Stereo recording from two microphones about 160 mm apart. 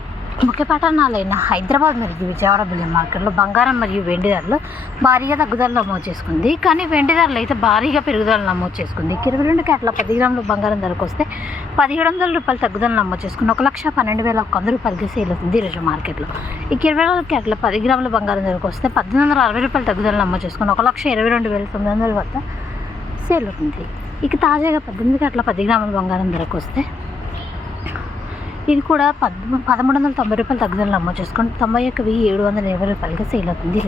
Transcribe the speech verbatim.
ముఖ్య పట్టణాలైన హైదరాబాద్ మరియు విజయవాడ బులియన్ మార్కెట్లో బంగారం మరియు వెండి ధరలు భారీగా తగ్గుదల నమోదు చేసుకుంది. కానీ వెండి ధరలు అయితే భారీగా పెరుగుదల నమోదు చేసుకుంది. ఇరవై రెండు క్యారెట్ల పది గ్రాముల బంగారం ధరకు వస్తే పదిహేడు వందల రూపాయలు తగ్గుదల నమోదు చేసుకుని ఒక లక్ష పన్నెండు వేల ఒక వంద రూపాయలకి సేల్ అవుతుంది ఈరోజు మార్కెట్లో. ఇక ఇరవై నాలుగు క్యారెట్ల పది గ్రాముల బంగారం ధరకు వస్తే పద్దెనిమిది వందల అరవై రూపాయలు తగ్గుదల నమోదు చేసుకుని ఒక లక్ష ఇరవై రెండు వేల తొమ్మిది వందల వద్ద సేల్ అవుతుంది. ఇక తాజాగా పద్దెనిమిది క్యారెట్ల పది గ్రాముల బంగారం ధరకు వస్తే ఇది కూడా పద్ పదమూడు వందల తొంభై రూపాయలు తగ్గుదల నమోదు చేసుకొని తొంభై ఒక్క వెయ్యి ఏడు వందల ఇరవై రూపాయలుగా సేల్ అవుతుంది.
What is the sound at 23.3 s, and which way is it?
Speech, 15° right (ahead or behind).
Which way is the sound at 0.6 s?
5° right (ahead or behind).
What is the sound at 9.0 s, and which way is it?
Speech, 20° right (ahead or behind).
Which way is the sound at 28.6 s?
5° right (ahead or behind).